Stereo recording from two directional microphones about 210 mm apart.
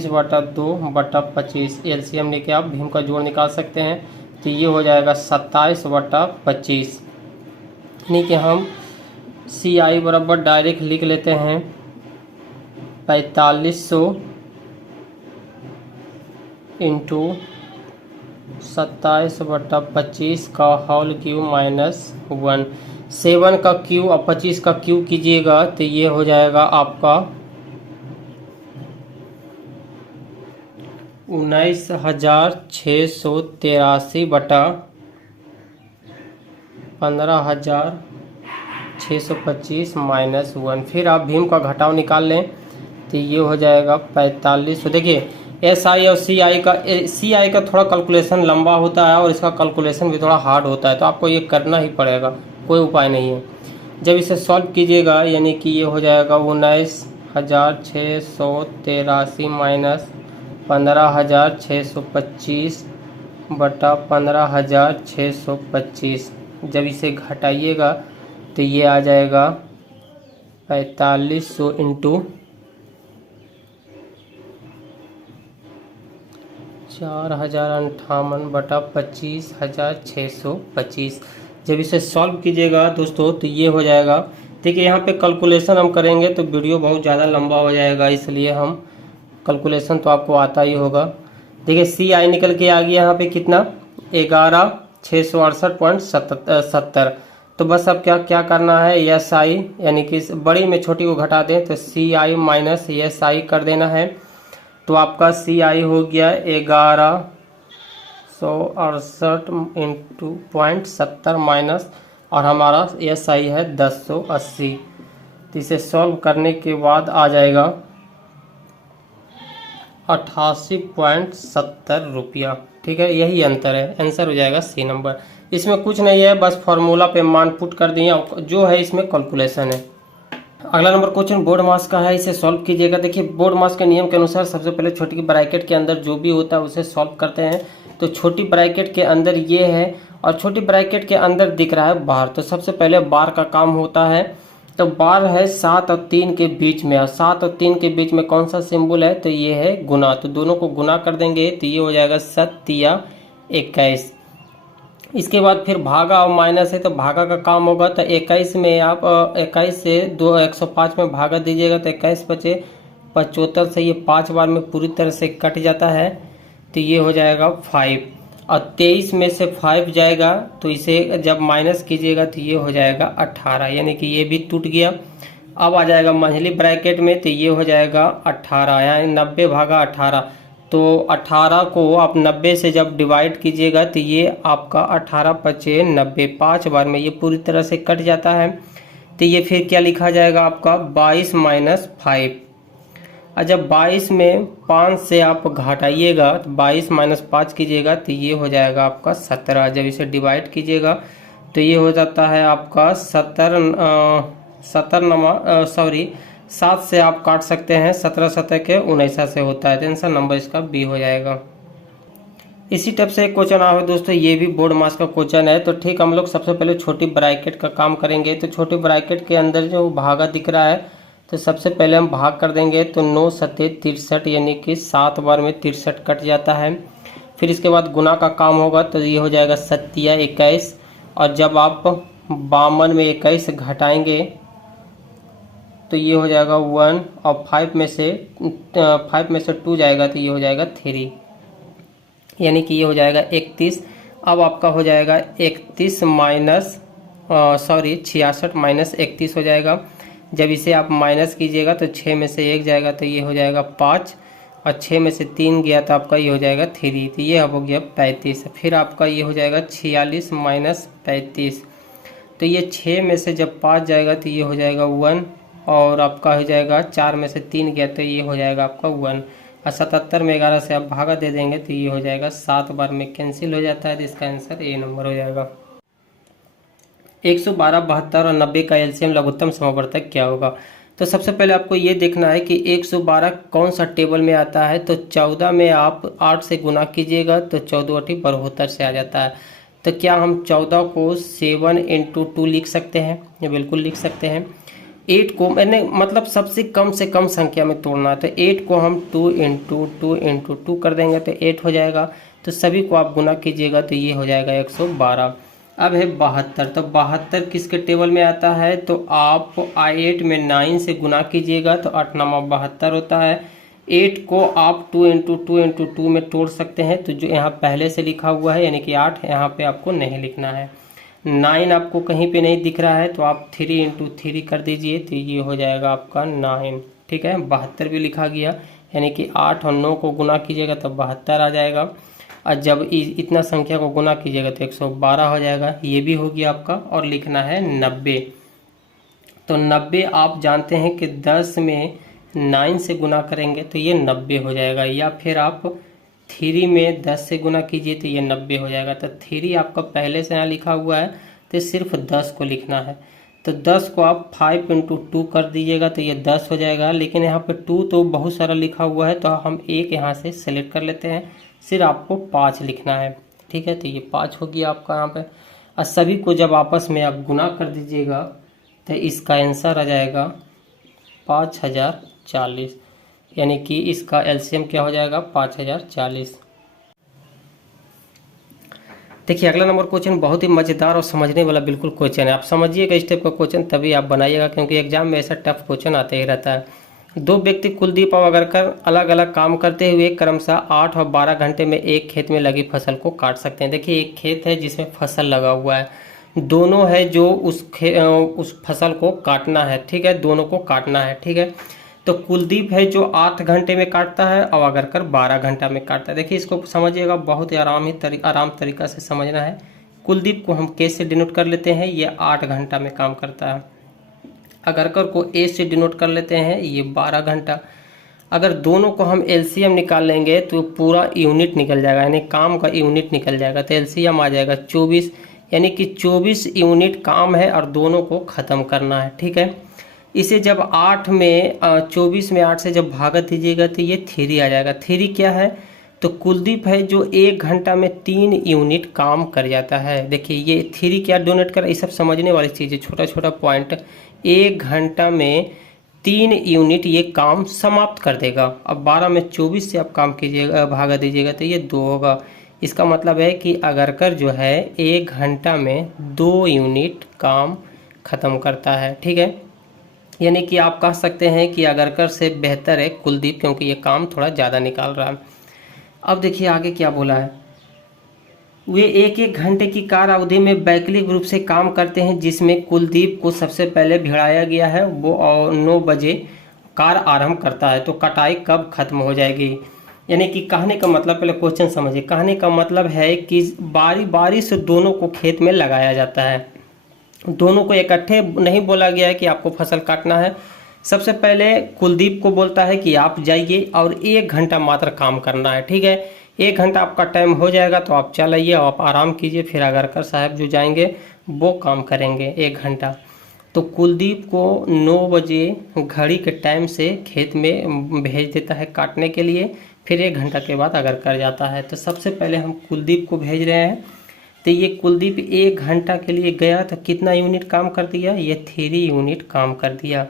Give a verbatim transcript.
बटा दो बटा पच्चीस, एलसीएम लेके आप भीम का जोड़ निकाल सकते हैं। तो ये हो जाएगा सत्ताईस बटा पच्चीस। यानी कि हम सी आई बराबर डायरेक्ट लिख लेते हैं पैंतालीस सौ इंटू सत्ताईस बटा पच्चीस का whole Q minus one. Seven का क्यू और पच्चीस का क्यू कीजिएगा तो ये हो जाएगा आपका उन्नीस हजार छः सौ तिरासी बटा पंद्रह हजार छः सौ पच्चीस माइनस वन। फिर आप भीम का घटाव निकाल लें तो ये हो जाएगा पैंतालीस सौ। देखिए एस आई और सी आई का सी आई का थोड़ा कैलकुलेशन लंबा होता है और इसका कैलकुलेशन भी थोड़ा हार्ड होता है, तो आपको ये करना ही पड़ेगा, कोई उपाय नहीं है। जब इसे सॉल्व कीजिएगा यानी कि ये हो जाएगा उन्नीस हजार छः सौ तिरासी माइनस पंद्रह हजार छः सौ पच्चीस बटा पंद्रह हजार छः सौ पच्चीस। जब इसे घटाइएगा तो ये आ जाएगा पैंतालीस सौ इंटू चार हजार अंठावन बटा पच्चीस हजार छः सौ पच्चीस। जब इसे सॉल्व कीजिएगा दोस्तों तो ये हो जाएगा। देखिए यहाँ पे कैलकुलेशन हम करेंगे तो वीडियो बहुत ज़्यादा लंबा हो जाएगा, इसलिए हम कैलकुलेशन तो आपको आता ही होगा। देखिए सी आई निकल के आ गया यहाँ पे कितना, ग्यारह छः सौ अड़सठ पॉइंट सत्तर। तो बस अब क्या क्या करना है, एस आई यानी कि बड़ी में छोटी को घटा दें तो सी आई माइनस एस आई कर देना है। तो आपका सी आई हो गया ग्यारह सौ अड़सठ इंटू पॉइंट सत्तर माइनस और हमारा एस आई है दस सौ अस्सी। तो इसे सॉल्व करने के बाद आ जाएगा अट्ठासी पॉइंट सत्तर रुपया। ठीक है, यही अंतर है, आंसर हो जाएगा सी नंबर। इसमें कुछ नहीं है, बस फॉर्मूला पे मान पुट कर दिए और जो है इसमें कैलकुलेशन है। अगला नंबर क्वेश्चन बोर्ड मास का है, इसे सॉल्व कीजिएगा। देखिए बोर्ड मास के नियम के अनुसार सबसे पहले छोटी की ब्रैकेट के अंदर जो भी होता है उसे सॉल्व करते हैं। तो छोटी ब्रैकेट के अंदर ये है और छोटी ब्रैकेट के अंदर दिख रहा है बार। तो सबसे पहले बार का काम होता है। तो बार है सात और तीन के बीच में, और सात और तीन के बीच में कौन सा सिंबल है, तो ये है गुना। तो दोनों को गुना कर देंगे तो ये हो जाएगा सत्या इक्कीस। इसके बाद फिर भागा और माइनस है, तो भागा का काम होगा। तो इक्कीस में आप इक्कीस से दो एक सौ पाँच में भागा दीजिएगा तो इक्कीस बचे पचहत्तर से ये पाँच बार में पूरी तरह से कट जाता है। तो ये हो जाएगा फाइव और तेईस में से फाइव जाएगा तो इसे जब माइनस कीजिएगा तो ये हो जाएगा अट्ठारह, यानी कि ये भी टूट गया। अब आ जाएगा मंझली ब्रैकेट में तो ये हो जाएगा अट्ठारह, यानी नब्बे भागा अट्ठारह। तो अट्ठारह को आप नब्बे से जब डिवाइड कीजिएगा तो ये आपका अट्ठारह पचे नब्बे, पाँच बार में ये पूरी तरह से कट जाता है। तो ये फिर क्या लिखा जाएगा आपका बाईस माइनस फाइव। और जब बाईस में पाँच से आप घटाइएगा तो बाईस माइनस पाँच कीजिएगा तो ये हो जाएगा आपका सत्रह। जब इसे डिवाइड कीजिएगा तो ये हो जाता है आपका सत्तर सत्तर नमा सॉरी सात से आप काट सकते हैं, सत्रह सत्रह के उन्नीस से होता है। तो आंसर नंबर इसका बी हो जाएगा। इसी टाइप से एक क्वेश्चन आया दोस्तों, ये भी बोर्ड मास का क्वेश्चन है। तो ठीक हम लोग सबसे पहले छोटी ब्रैकेट का काम करेंगे। तो छोटी ब्रैकेट के अंदर जो भागा दिख रहा है तो सबसे पहले हम भाग कर देंगे तो नौ सत्ते तिरसठ, यानी कि सात बार में तिरसठ कट जाता है। फिर इसके बाद गुना का काम होगा तो ये हो जाएगा सत्या इक्कीस, और जब आप बावन में इक्कीस घटाएंगे तो ये हो जाएगा वन, और फाइव में से फाइव में से टू जाएगा तो ये हो जाएगा थ्री, यानी कि ये हो जाएगा इकतीस। अब आपका हो जाएगा इकतीस माइनस सॉरी छियासठ माइनस इकतीस हो जाएगा। जब इसे आप माइनस कीजिएगा तो छः में से एक जाएगा तो ये हो जाएगा पाँच, और छः में से तीन गया तो आपका ये हो जाएगा थ्री, तो ये अब हो गया पैंतीस। फिर आपका ये हो जाएगा छियालीस माइनस पैंतीस, तो ये छः में से जब पाँच जाएगा तो ये हो जाएगा वन, और आपका हो जाएगा चार में से तीन गया तो ये हो जाएगा आपका वन, और सतहत्तर में ग्यारह से आप भागा दे देंगे तो ये हो जाएगा सात बार में कैंसिल हो जाता है। तो इसका आंसर ए नंबर हो जाएगा। एक सौ बारह, बहत्तर और नब्बे का एलसीएम लघुत्तम समावर्तक क्या होगा। तो सबसे पहले आपको ये देखना है कि एक सौ बारह कौन सा टेबल में आता है। तो चौदह में आप आठ से गुना कीजिएगा तो चौदह अठी बहत्तर से आ जाता है। तो क्या हम चौदह को सेवन इंटू टू लिख सकते हैं? ये बिल्कुल लिख सकते हैं। एट को मैंने मतलब सबसे कम से कम संख्या में तोड़ना, तो एट को हम two into two into two कर देंगे तो एट हो जाएगा। तो सभी को आप गुना कीजिएगा तो ये हो जाएगा एक सौ बारह। अब है बहत्तर, तो बहत्तर किसके टेबल में आता है? तो आप एट में नाइन से गुना कीजिएगा तो आठ नामा बहत्तर होता है। एट को आप two into two into two में तोड़ सकते हैं, तो जो यहाँ पहले से लिखा हुआ है यानी कि आठ, यहाँ पे आपको नहीं लिखना है। नाइन आपको कहीं पे नहीं दिख रहा है तो आप थ्री इंटू थ्री कर दीजिए तो ये हो जाएगा आपका नाइन। ठीक है, बहत्तर भी लिखा गया यानी कि आठ और नौ को गुना कीजिएगा तो बहत्तर आ जाएगा, और जब इतना संख्या को गुना कीजिएगा तो एक सौ बारह हो जाएगा। ये भी हो गया आपका। और लिखना है नब्बे, तो नब्बे आप जानते हैं कि दस में नाइन से गुना करेंगे तो ये नब्बे हो जाएगा, या फिर आप थ्री में दस से गुना कीजिए तो ये नब्बे हो जाएगा। तो थ्री आपका पहले से यहाँ लिखा हुआ है तो सिर्फ दस को लिखना है, तो दस को आप फाइव इंटू टू कर दीजिएगा तो ये दस हो जाएगा। लेकिन यहाँ पे टू तो बहुत सारा लिखा हुआ है तो हम एक यहाँ से सेलेक्ट कर लेते हैं, सिर्फ आपको पाँच लिखना है। ठीक है, तो ये पाँच हो गया आपका यहाँ पे। और सभी को जब आपस में आप गुना कर दीजिएगा तो इसका आंसर आ जाएगा पाँच हज़ार चालीस, यानी कि इसका एलसीएम क्या हो जाएगा? पाँच हज़ार चालीस। देखिए अगला नंबर क्वेश्चन बहुत ही मज़ेदार और समझने वाला बिल्कुल क्वेश्चन है। आप समझिएगा इस टाइप का क्वेश्चन तभी आप बनाइएगा, क्योंकि एग्जाम में ऐसा टफ क्वेश्चन आता ही रहता है। दो व्यक्ति कुलदीप और अगरकर अलग अलग काम करते हुए क्रमशः आठ और बारह घंटे में एक खेत में लगी फसल को काट सकते हैं। देखिए एक खेत है जिसमें फसल लगा हुआ है, दोनों है जो उस खे उस फसल को काटना है। ठीक है, दोनों को काटना है। ठीक है, तो कुलदीप है जो आठ घंटे में काटता है और अगरकर बारह घंटा में काटता है। देखिए इसको समझिएगा, बहुत ही आराम ही तरी, आराम तरीका से समझना है। कुलदीप को हम के से डिनोट कर लेते हैं, ये आठ घंटा में काम करता है। अगरकर को ए से डिनोट कर लेते हैं, ये बारह घंटा। अगर दोनों को हम एलसीएम निकाल लेंगे तो पूरा यूनिट निकल जाएगा, यानी काम का यूनिट निकल जाएगा। तो एलसीएम आ जाएगा चौबीस, यानी कि चौबीस यूनिट काम है और दोनों को ख़त्म करना है। ठीक है, इसे जब आठ में चौबीस में आठ से जब भागा दीजिएगा तो ये थ्री आ जाएगा। थ्री क्या है? तो कुलदीप है जो एक घंटा में तीन यूनिट काम कर जाता है। देखिए ये थ्री क्या डोनेट कर, ये सब समझने वाली चीज़ है, छोटा छोटा पॉइंट। एक घंटा में तीन यूनिट ये काम समाप्त कर देगा। अब बारह में चौबीस से आप काम कीजिएगा, भागा दीजिएगा तो ये दो होगा। इसका मतलब है कि अगरकर जो है एक घंटा में दो यूनिट काम ख़त्म करता है। ठीक है, यानी कि आप कह सकते हैं कि अगरकर से बेहतर है कुलदीप, क्योंकि ये काम थोड़ा ज़्यादा निकाल रहा है। अब देखिए आगे क्या बोला है। वे एक एक घंटे की कार्य अवधि में वैकल्पिक रूप से काम करते हैं, जिसमें कुलदीप को सबसे पहले भिड़ाया गया है, वो और नौ बजे कार्य आरंभ करता है। तो कटाई कब खत्म हो जाएगी? यानी कि कहने का मतलब, पहले क्वेश्चन समझिए। कहने का मतलब है कि बारी बारी से दोनों को खेत में लगाया जाता है, दोनों को इकट्ठे नहीं बोला गया है कि आपको फसल काटना है। सबसे पहले कुलदीप को बोलता है कि आप जाइए और एक घंटा मात्र काम करना है। ठीक है, एक घंटा आपका टाइम हो जाएगा तो आप चल आइए, आप आराम कीजिए, फिर अगरकर साहब जो जाएंगे वो काम करेंगे एक घंटा। तो कुलदीप को नौ बजे घड़ी के टाइम से खेत में भेज देता है काटने के लिए, फिर एक घंटा के बाद अगरकर जाता है। तो सबसे पहले हम कुलदीप को भेज रहे हैं, तो ये कुलदीप एक घंटा के लिए गया तो कितना यूनिट काम कर दिया? ये थ्री यूनिट काम कर दिया।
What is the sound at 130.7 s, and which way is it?
Speech, 20° left (ahead or behind).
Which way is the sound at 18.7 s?
20° right (ahead or behind).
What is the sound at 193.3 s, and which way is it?
Speech, 45° left (ahead or behind).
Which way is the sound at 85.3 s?
25° right (ahead or behind).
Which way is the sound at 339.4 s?
40° left (ahead or behind).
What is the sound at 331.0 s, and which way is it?
Speech, 30° left (ahead or behind).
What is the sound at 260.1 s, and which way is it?
A man's voice, 45° left (ahead or behind).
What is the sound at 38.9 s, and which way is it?
Speech, 25° right (ahead or behind).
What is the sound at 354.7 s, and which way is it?
Speech, 40° left (ahead or behind).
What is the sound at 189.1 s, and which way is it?
Speech, 45° left (ahead or behind).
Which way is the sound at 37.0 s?
25° right (ahead or behind).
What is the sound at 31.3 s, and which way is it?
Speech, 40° right (ahead or behind).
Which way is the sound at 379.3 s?
45° left (ahead or behind).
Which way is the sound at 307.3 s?
45° left (ahead or behind).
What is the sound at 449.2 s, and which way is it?
Speech, 50° left (ahead or behind).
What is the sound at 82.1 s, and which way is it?
Speech, 35° right (ahead or behind).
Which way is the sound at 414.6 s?
55° left (ahead or behind).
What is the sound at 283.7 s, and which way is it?
Speech, 45° left (ahead or behind).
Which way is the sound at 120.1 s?
20° right (ahead or behind).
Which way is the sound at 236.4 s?
20° left (ahead or behind).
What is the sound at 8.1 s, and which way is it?
Speech, 25° right (ahead or behind).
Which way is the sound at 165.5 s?
35° left (ahead or behind).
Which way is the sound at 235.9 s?
20° left (ahead or behind).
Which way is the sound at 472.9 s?
45° left (ahead or behind).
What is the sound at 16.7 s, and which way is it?
Speech, 15° right (ahead or behind).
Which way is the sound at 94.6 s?
15° right (ahead or behind).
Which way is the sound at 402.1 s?
45° left (ahead or behind).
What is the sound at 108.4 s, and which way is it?
Speech, 10° right (ahead or behind).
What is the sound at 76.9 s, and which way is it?
Speech, 20° right (ahead or behind).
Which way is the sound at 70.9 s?
20° right (ahead or behind).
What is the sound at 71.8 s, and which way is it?
Speech, 35° right (ahead or behind).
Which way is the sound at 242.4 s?
30° left (ahead or behind).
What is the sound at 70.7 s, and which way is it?
Speech, 15° right (ahead or behind).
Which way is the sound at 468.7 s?
55° left (ahead or behind).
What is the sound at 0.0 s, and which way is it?
Speech, 20° right (ahead or behind).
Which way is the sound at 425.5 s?
45° left (ahead or behind).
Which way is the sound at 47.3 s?
20° right (ahead or behind).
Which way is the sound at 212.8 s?
30° left (ahead or behind).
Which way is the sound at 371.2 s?
30° left (ahead or behind).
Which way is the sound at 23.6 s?
20° right (ahead or behind).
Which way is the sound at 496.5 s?
45° left (ahead or behind).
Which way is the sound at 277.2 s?
50° left (ahead or behind).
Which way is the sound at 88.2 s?
20° right (ahead or behind).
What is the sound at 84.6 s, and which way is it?
Speech, 40° right (ahead or behind).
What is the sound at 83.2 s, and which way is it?
A man's voice, 25° right (ahead or behind).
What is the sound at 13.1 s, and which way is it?
Speech, 20° right (ahead or behind).